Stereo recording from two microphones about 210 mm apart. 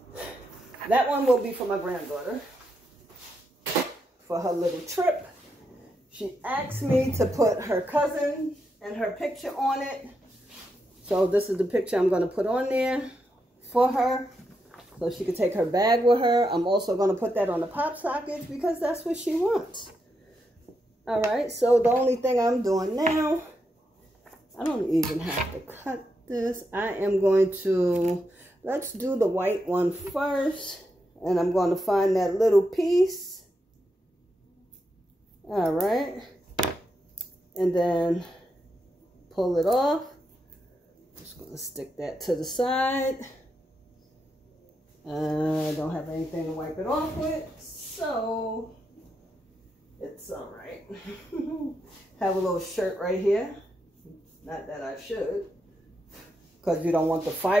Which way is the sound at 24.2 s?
5° left (ahead or behind).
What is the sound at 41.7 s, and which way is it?
Speech, centre (ahead or behind).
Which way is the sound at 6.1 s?
10° right (ahead or behind).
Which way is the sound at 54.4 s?
Centre (ahead or behind).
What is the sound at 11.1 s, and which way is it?
Speech, 5° right (ahead or behind).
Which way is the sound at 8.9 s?
Centre (ahead or behind).